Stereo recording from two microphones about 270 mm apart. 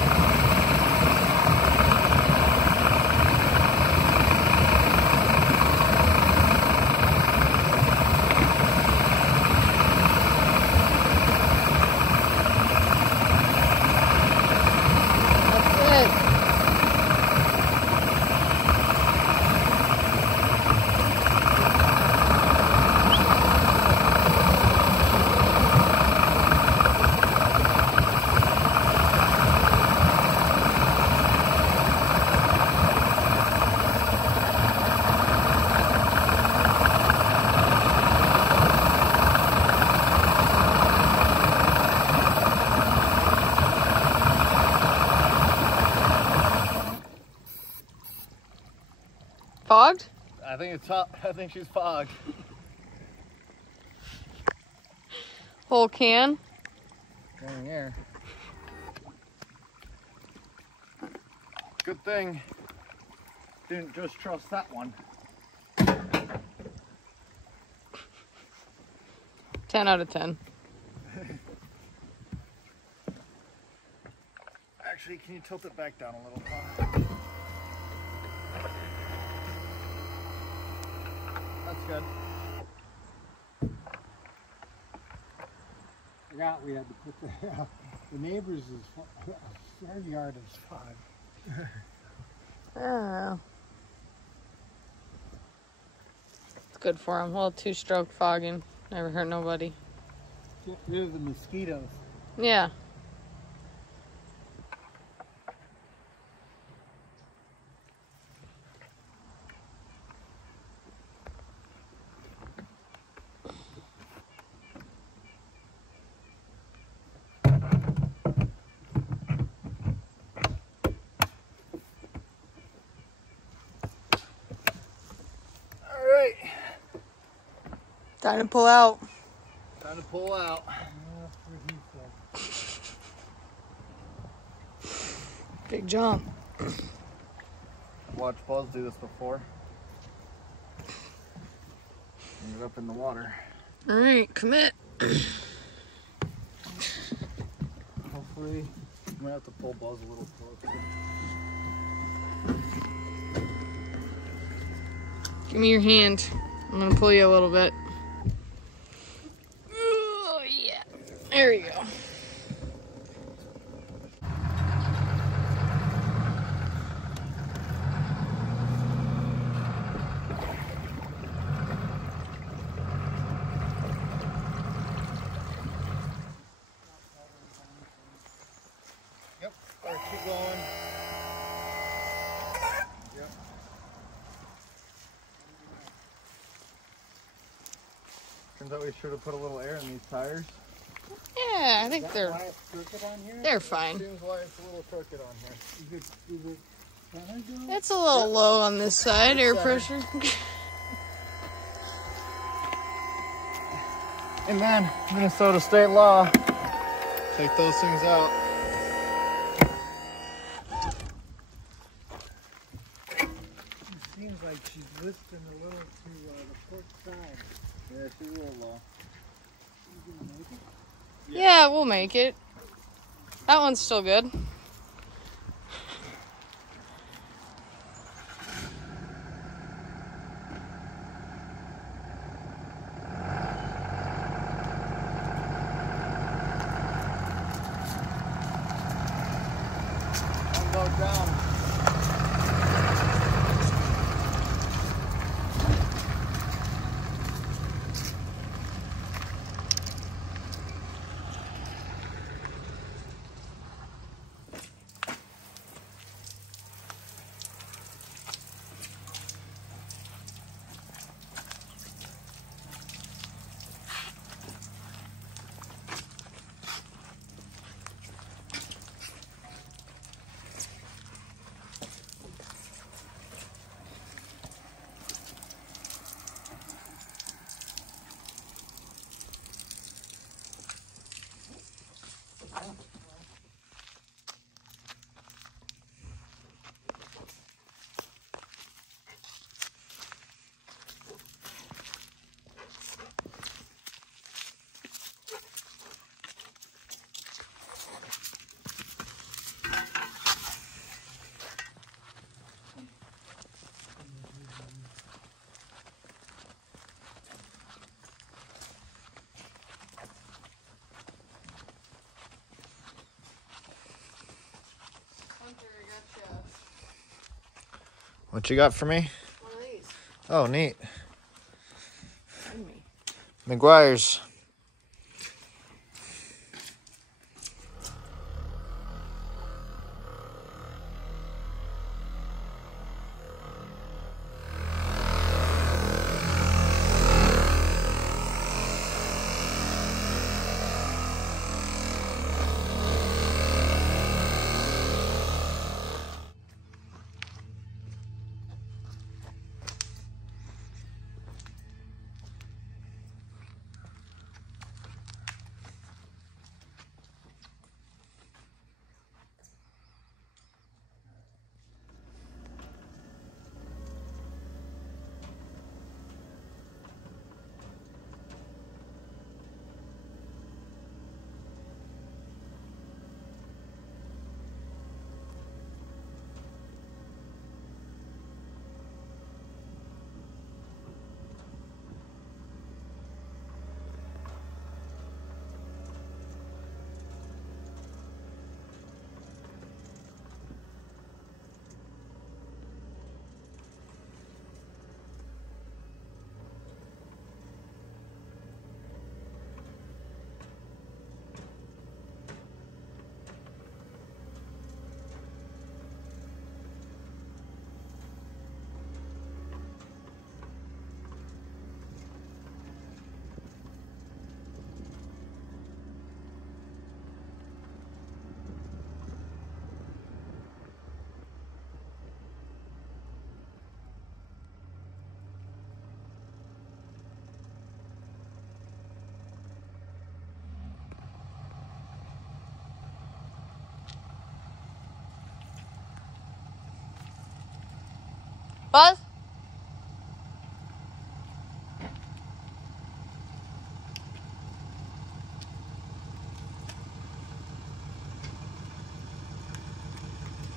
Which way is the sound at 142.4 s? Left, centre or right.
Centre.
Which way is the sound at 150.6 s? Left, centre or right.
Right.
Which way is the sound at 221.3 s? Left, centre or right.
Centre.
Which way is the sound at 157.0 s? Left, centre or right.
Centre.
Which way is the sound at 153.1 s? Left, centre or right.
Right.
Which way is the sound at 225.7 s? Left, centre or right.
Centre.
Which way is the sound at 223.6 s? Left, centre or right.
Centre.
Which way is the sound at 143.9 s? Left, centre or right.
Right.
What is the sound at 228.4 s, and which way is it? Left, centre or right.
Vehicle, centre.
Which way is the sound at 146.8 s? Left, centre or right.
Right.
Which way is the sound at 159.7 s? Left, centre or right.
Centre.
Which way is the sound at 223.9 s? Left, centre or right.
Right.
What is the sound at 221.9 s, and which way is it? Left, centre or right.
Speech, right.